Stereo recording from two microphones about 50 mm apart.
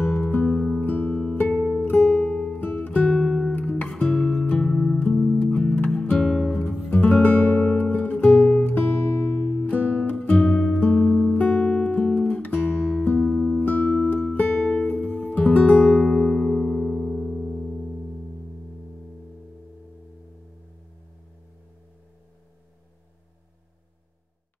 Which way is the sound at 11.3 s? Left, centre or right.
Left.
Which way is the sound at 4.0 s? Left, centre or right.
Centre.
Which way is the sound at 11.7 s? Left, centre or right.
Left.